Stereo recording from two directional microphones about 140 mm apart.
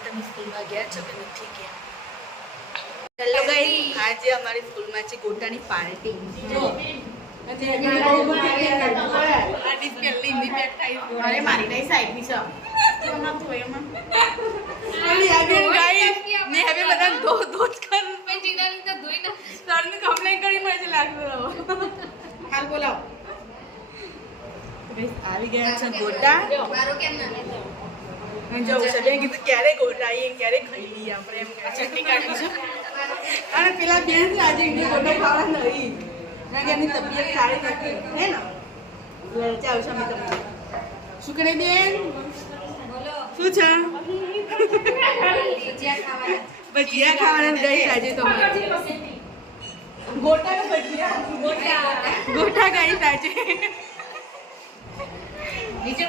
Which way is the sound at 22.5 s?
60° left (ahead or behind).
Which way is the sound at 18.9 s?
60° left (ahead or behind).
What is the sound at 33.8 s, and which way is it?
A woman's voice, 35° right (ahead or behind).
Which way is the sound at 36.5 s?
20° right (ahead or behind).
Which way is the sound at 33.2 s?
15° right (ahead or behind).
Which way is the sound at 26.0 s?
15° right (ahead or behind).